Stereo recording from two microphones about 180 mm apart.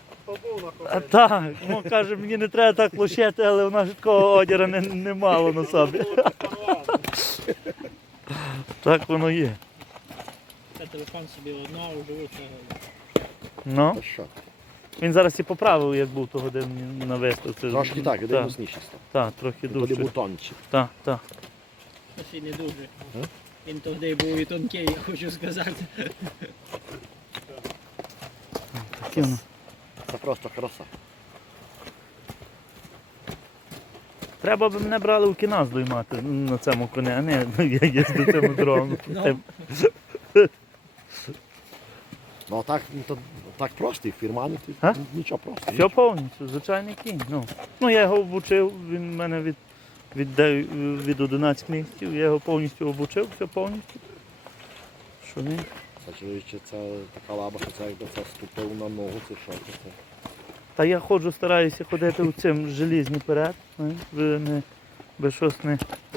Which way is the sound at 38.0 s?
10° right (ahead or behind).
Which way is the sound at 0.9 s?
5° left (ahead or behind).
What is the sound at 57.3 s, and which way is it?
Speech, 10° right (ahead or behind).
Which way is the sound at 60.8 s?
10° left (ahead or behind).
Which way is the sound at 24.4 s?
80° right.